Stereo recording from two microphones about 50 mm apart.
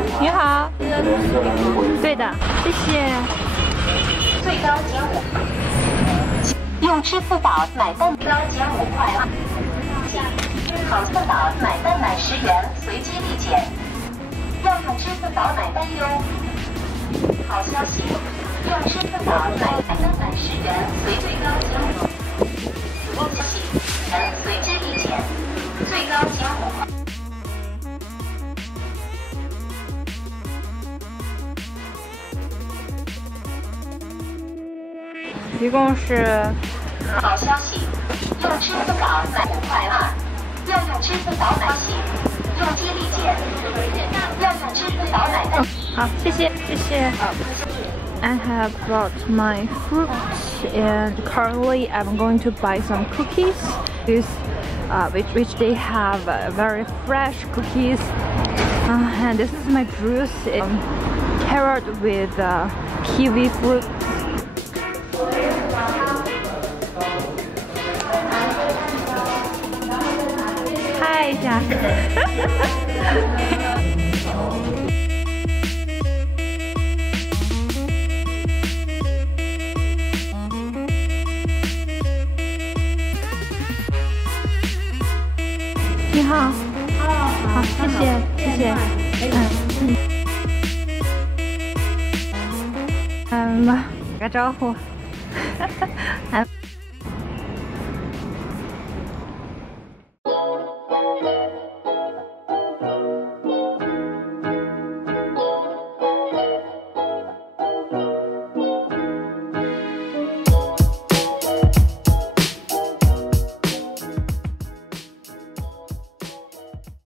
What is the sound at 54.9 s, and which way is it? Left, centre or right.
Speech, centre.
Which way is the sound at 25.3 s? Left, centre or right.
Centre.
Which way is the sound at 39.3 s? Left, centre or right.
Right.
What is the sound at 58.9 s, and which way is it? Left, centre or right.
Speech, centre.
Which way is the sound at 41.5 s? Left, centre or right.
Right.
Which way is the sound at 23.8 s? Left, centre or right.
Centre.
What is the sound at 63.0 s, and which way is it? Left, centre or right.
Music, centre.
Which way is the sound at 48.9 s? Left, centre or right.
Right.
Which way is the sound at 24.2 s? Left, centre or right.
Right.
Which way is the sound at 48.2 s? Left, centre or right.
Centre.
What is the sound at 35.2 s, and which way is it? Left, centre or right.
Mosquito, centre.